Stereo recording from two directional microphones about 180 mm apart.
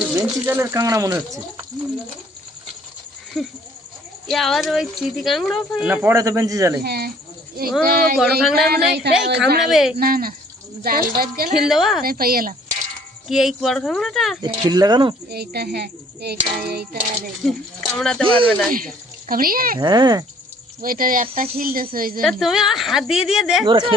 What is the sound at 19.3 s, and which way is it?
Speech, 55° right (ahead or behind).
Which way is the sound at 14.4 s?
25° right (ahead or behind).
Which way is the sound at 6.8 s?
65° right (ahead or behind).